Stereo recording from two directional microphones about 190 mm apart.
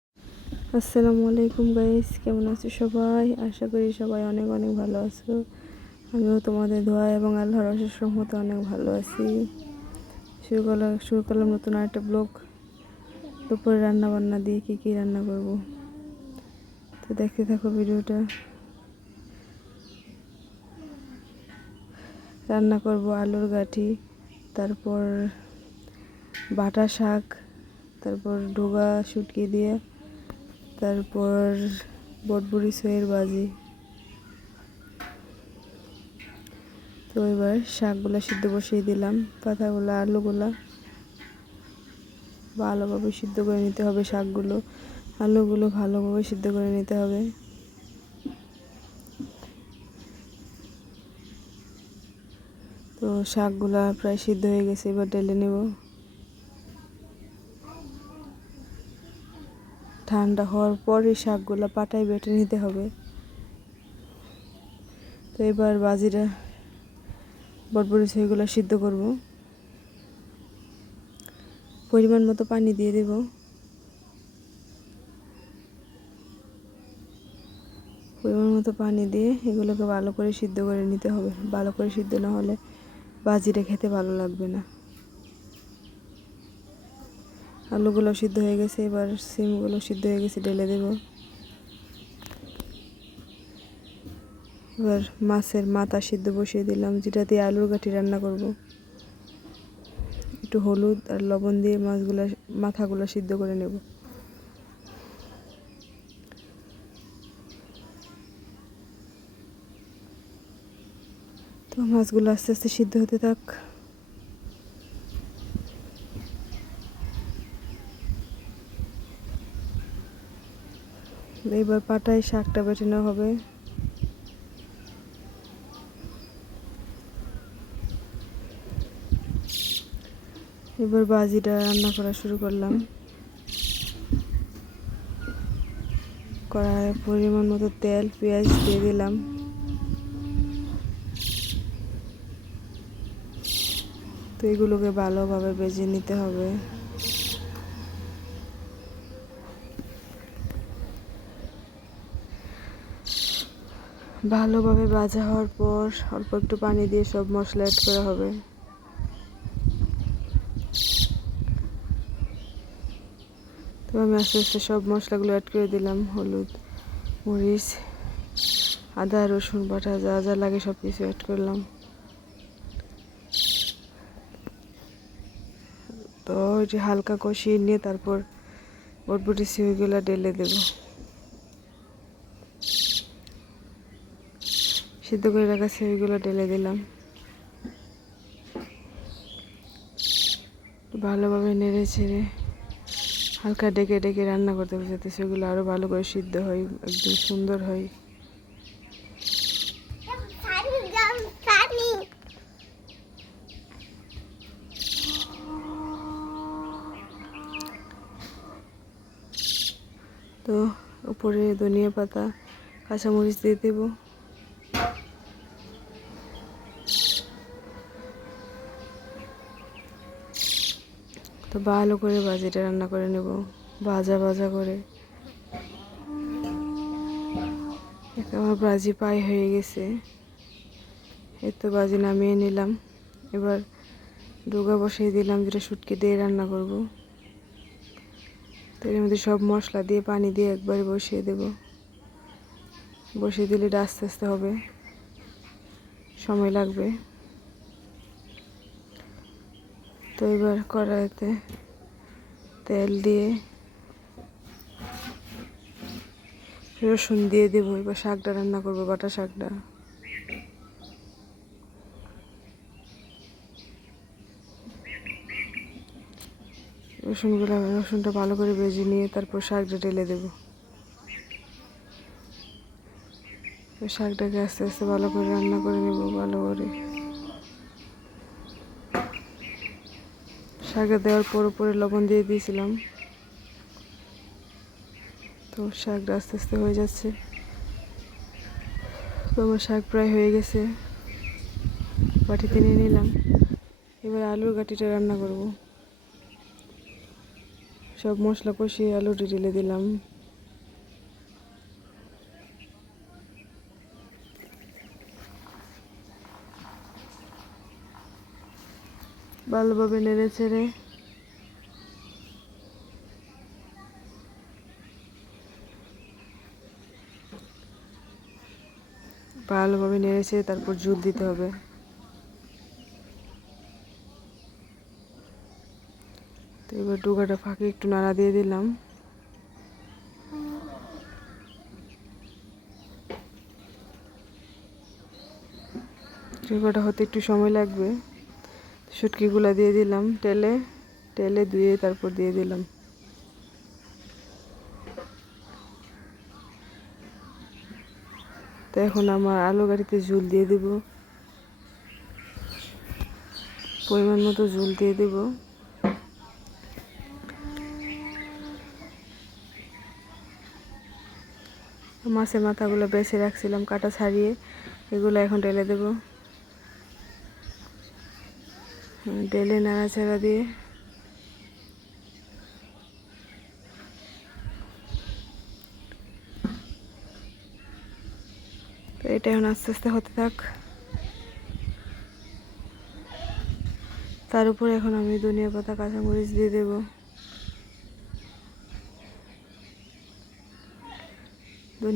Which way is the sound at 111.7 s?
5° left (ahead or behind).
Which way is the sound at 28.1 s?
30° left (ahead or behind).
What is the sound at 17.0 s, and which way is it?
Speech, 10° left (ahead or behind).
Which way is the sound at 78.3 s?
Centre (ahead or behind).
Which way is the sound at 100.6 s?
10° left (ahead or behind).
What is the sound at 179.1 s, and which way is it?
Speech, 15° left (ahead or behind).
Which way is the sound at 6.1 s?
Centre (ahead or behind).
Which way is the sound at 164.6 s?
5° right (ahead or behind).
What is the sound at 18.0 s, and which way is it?
Speech, 5° right (ahead or behind).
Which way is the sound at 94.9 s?
5° left (ahead or behind).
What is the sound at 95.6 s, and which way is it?
Speech, 5° left (ahead or behind).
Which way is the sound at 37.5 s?
5° left (ahead or behind).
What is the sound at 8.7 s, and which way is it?
Speech, 5° left (ahead or behind).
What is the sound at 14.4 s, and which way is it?
Speech, 5° left (ahead or behind).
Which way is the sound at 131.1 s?
5° left (ahead or behind).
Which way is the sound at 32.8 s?
5° left (ahead or behind).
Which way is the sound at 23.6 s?
45° left (ahead or behind).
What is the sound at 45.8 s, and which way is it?
Speech, 15° left (ahead or behind).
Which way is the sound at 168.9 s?
5° right (ahead or behind).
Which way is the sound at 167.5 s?
5° right (ahead or behind).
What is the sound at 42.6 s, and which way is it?
Speech, centre (ahead or behind).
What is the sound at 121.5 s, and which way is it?
Speech, 5° left (ahead or behind).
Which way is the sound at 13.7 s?
5° right (ahead or behind).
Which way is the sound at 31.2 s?
5° left (ahead or behind).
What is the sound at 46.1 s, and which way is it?
Speech, centre (ahead or behind).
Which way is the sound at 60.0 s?
Centre (ahead or behind).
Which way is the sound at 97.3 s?
5° left (ahead or behind).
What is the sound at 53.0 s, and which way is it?
Speech, centre (ahead or behind).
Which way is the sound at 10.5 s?
Centre (ahead or behind).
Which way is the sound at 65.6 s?
Centre (ahead or behind).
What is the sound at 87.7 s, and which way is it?
Speech, 5° left (ahead or behind).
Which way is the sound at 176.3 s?
15° left (ahead or behind).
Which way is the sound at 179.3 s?
Centre (ahead or behind).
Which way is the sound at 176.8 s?
5° left (ahead or behind).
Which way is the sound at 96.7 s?
5° left (ahead or behind).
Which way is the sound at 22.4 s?
Centre (ahead or behind).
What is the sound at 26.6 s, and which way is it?
Speech, 5° left (ahead or behind).